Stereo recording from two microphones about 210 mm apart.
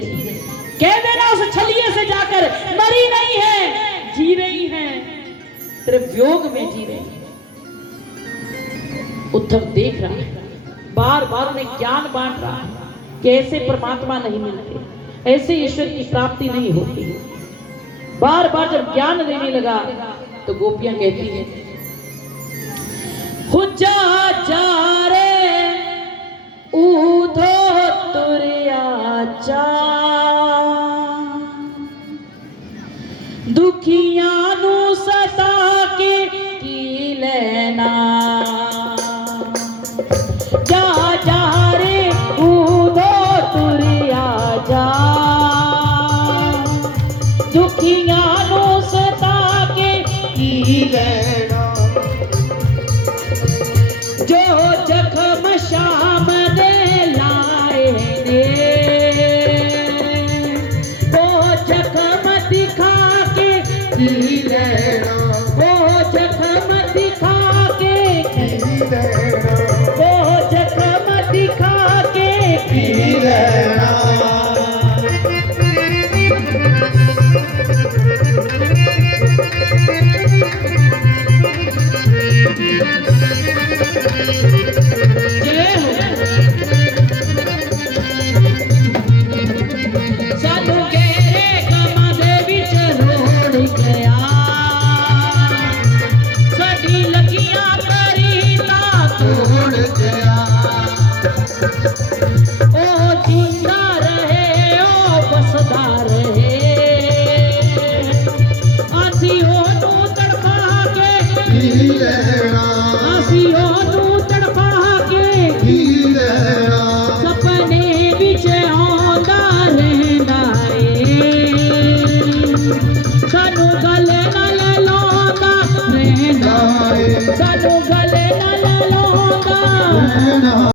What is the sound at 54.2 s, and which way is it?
Music, 45° left (ahead or behind).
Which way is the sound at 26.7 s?
20° right (ahead or behind).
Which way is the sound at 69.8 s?
30° left (ahead or behind).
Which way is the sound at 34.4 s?
25° right (ahead or behind).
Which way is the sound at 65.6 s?
55° left (ahead or behind).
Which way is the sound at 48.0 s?
20° left (ahead or behind).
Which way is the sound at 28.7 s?
25° right (ahead or behind).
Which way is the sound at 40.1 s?
15° right (ahead or behind).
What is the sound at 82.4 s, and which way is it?
Music, 50° left (ahead or behind).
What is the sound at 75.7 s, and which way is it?
Music, 45° left (ahead or behind).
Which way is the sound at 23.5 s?
25° right (ahead or behind).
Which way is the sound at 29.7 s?
20° right (ahead or behind).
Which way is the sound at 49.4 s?
25° left (ahead or behind).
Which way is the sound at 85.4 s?
50° left (ahead or behind).